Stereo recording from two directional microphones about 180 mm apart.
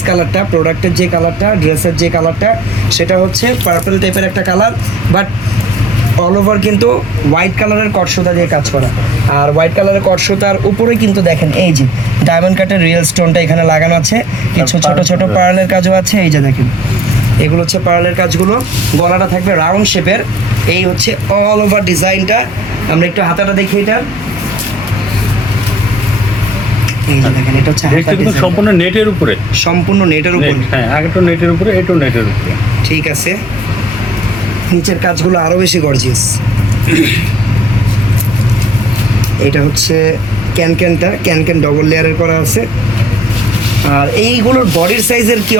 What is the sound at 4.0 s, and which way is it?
Speech, 70° right (ahead or behind).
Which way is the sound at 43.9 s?
70° right (ahead or behind).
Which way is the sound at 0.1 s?
70° right (ahead or behind).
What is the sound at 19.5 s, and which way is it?
Speech, 55° right (ahead or behind).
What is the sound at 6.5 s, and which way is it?
Speech, 65° right (ahead or behind).